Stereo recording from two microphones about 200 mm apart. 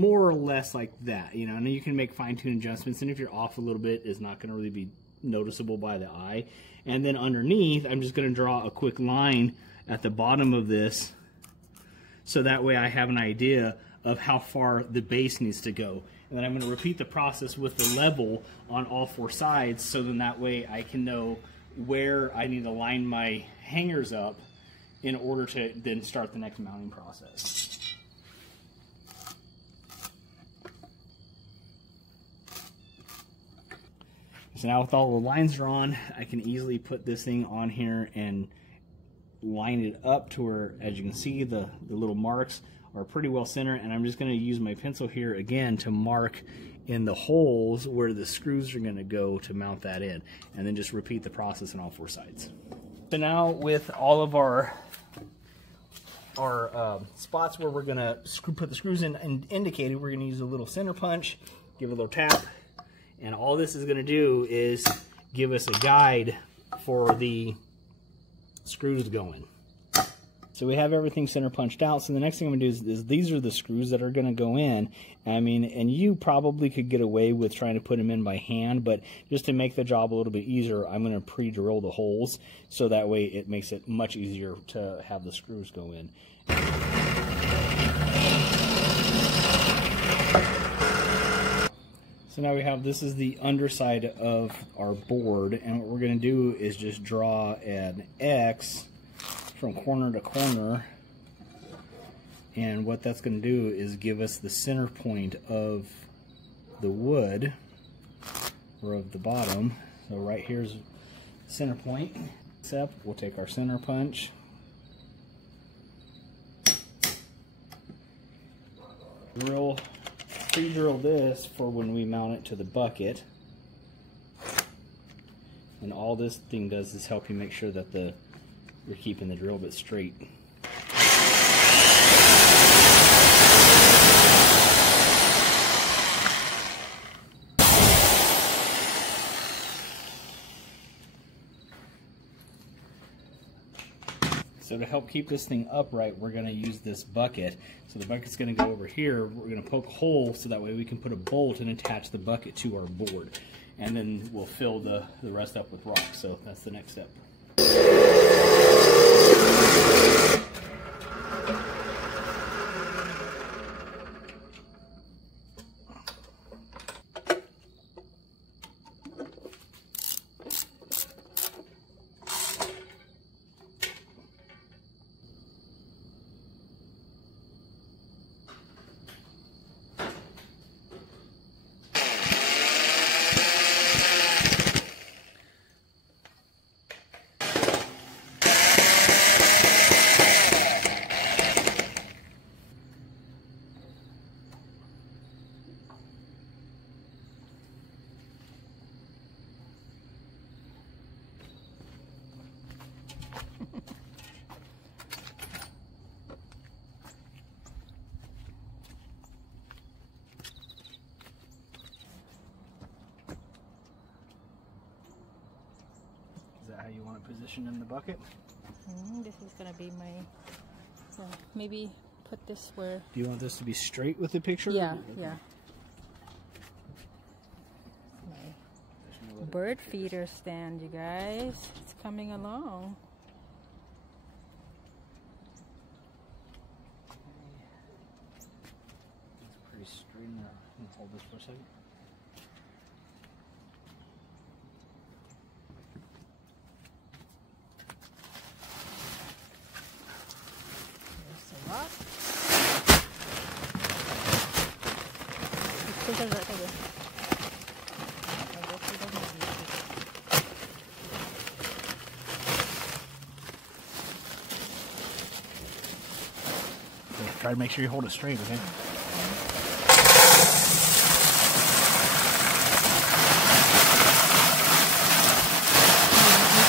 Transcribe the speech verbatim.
more or less like that, you know, and you can make fine-tune adjustments, and if you're off a little bit, it's not going to really be noticeable by the eye. And then underneath, I'm just going to draw a quick line at the bottom of this, so that way I have an idea of how far the base needs to go. And then I'm going to repeat the process with the level on all four sides, so then that way I can know where I need to line my hangers up in order to then start the next mounting process. So now with all the lines drawn, I can easily put this thing on here and line it up to where, as you can see, the, the little marks are pretty well centered, and I'm just going to use my pencil here again to mark in the holes where the screws are going to go to mount that in, and then just repeat the process on all four sides. So now with all of our our uh, spots where we're going to screw, put the screws in and indicated, we're going to use a little center punch, give it a little tap, and all this is going to do is give us a guide for the screws going. So we have everything center punched out. So the next thing I'm going to do is, is these are the screws that are going to go in. I mean, and you probably could get away with trying to put them in by hand, but just to make the job a little bit easier, I'm going to pre-drill the holes, so that way it makes it much easier to have the screws go in. So now we have, this is the underside of our board, and what we're going to do is just draw an X from corner to corner, and what that's going to do is give us the center point of the wood, or of the bottom. So right here's the center point. Except we'll take our center punch, drill, pre-drill this for when we mount it to the bucket, and all this thing does is help you make sure that the you're keeping the drill bit straight. So to help keep this thing upright, we're going to use this bucket. So the bucket's going to go over here. We're going to poke a hole so that way we can put a bolt and attach the bucket to our board. And then we'll fill the, the rest up with rock. So that's the next step. How you want it positioned in the bucket? Mm, this is gonna be my uh, maybe put this where. Do you want this to be straight with the picture? Yeah, yeah. My bird feeder stand, you guys. It's coming along. It's pretty straight. Let me hold this for a second. Try to make sure you hold it straight, okay?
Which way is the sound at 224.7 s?
20° right (ahead or behind).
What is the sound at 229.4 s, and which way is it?
Speech, 10° right (ahead or behind).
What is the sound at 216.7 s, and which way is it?
Speech, 5° right (ahead or behind).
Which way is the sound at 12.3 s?
45° left (ahead or behind).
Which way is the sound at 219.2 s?
5° right (ahead or behind).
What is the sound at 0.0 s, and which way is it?
Speech, 45° left (ahead or behind).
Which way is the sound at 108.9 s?
45° left (ahead or behind).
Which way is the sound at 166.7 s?
Centre (ahead or behind).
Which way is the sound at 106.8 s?
45° left (ahead or behind).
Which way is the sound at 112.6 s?
40° left (ahead or behind).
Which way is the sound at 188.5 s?
45° left (ahead or behind).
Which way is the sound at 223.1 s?
50° right (ahead or behind).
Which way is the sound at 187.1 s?
10° left (ahead or behind).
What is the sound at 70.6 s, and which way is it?
Speech, 35° left (ahead or behind).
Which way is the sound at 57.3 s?
25° left (ahead or behind).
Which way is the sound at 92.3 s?
40° left (ahead or behind).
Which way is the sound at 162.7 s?
Centre (ahead or behind).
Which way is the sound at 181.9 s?
50° left (ahead or behind).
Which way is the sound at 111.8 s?
55° left (ahead or behind).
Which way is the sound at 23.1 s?
40° left (ahead or behind).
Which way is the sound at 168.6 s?
15° left (ahead or behind).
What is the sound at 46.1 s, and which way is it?
Speech, 50° left (ahead or behind).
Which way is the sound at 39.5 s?
40° left (ahead or behind).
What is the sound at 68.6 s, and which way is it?
Speech, 30° left (ahead or behind).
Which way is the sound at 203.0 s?
Centre (ahead or behind).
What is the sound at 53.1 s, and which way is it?
Speech, 30° left (ahead or behind).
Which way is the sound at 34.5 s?
40° left (ahead or behind).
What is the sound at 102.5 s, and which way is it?
Speech, 45° left (ahead or behind).